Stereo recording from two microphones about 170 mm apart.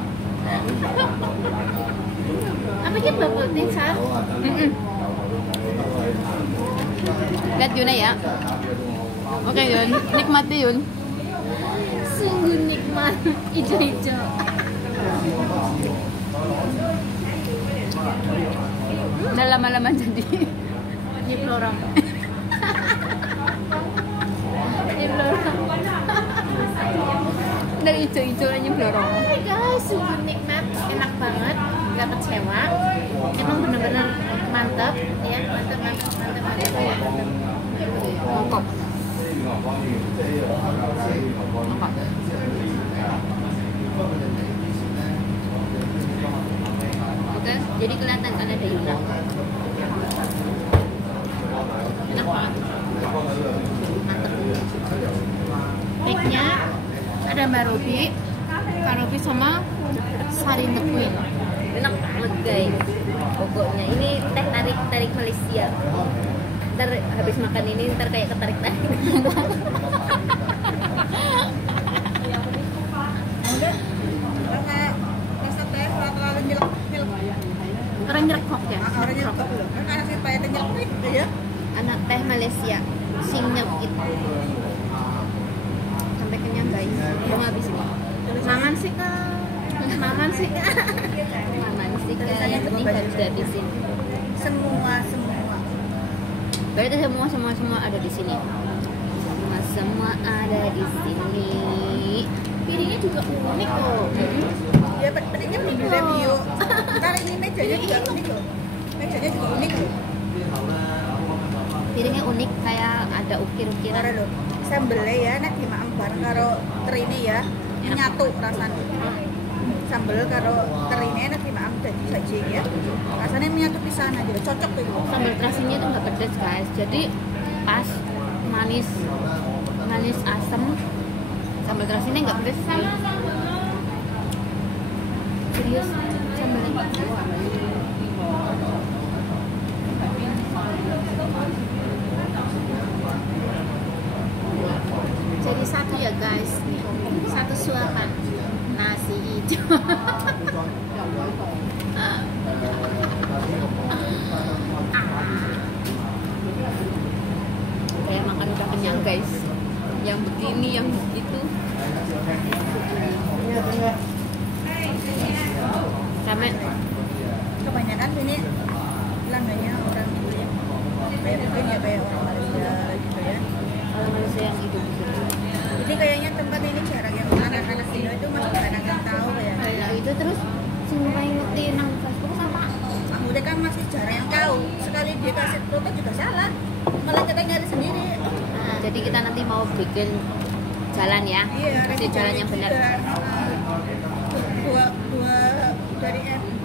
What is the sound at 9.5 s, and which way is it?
A woman's voice, 35° left (ahead or behind).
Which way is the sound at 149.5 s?
20° right (ahead or behind).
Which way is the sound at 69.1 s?
25° right (ahead or behind).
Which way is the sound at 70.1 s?
30° right (ahead or behind).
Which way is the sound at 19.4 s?
60° left (ahead or behind).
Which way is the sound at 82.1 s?
45° left (ahead or behind).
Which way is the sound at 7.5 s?
40° left (ahead or behind).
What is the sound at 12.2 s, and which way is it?
A woman's voice, 20° right (ahead or behind).